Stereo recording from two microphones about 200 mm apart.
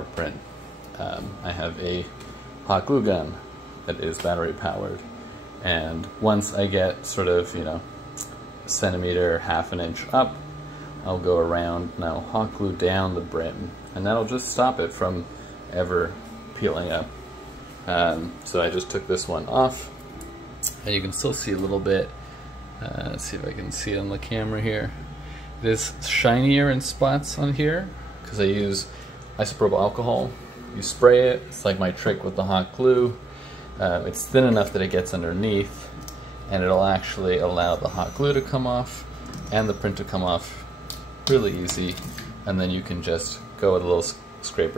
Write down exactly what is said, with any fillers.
print. Um, I have a hot glue gun that is battery powered, and once I get sort of, you know, a centimeter, half an inch up, I'll go around and I'll hot glue down the brim, and that'll just stop it from ever peeling up. Um, so I just took this one off, and you can still see a little bit. Uh, let's see if I can see it on the camera here. It is shinier in spots on here because I use isopropyl alcohol. You spray it, it's like my trick with the hot glue. Uh, it's thin enough that it gets underneath, and it'll actually allow the hot glue to come off and the print to come off really easy, and then you can just go with a little scraper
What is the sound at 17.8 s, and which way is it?
Speech, 10° left (ahead or behind).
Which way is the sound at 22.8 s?
Centre (ahead or behind).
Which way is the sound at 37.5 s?
Centre (ahead or behind).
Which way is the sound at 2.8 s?
10° left (ahead or behind).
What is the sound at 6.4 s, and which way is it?
Speech, 20° left (ahead or behind).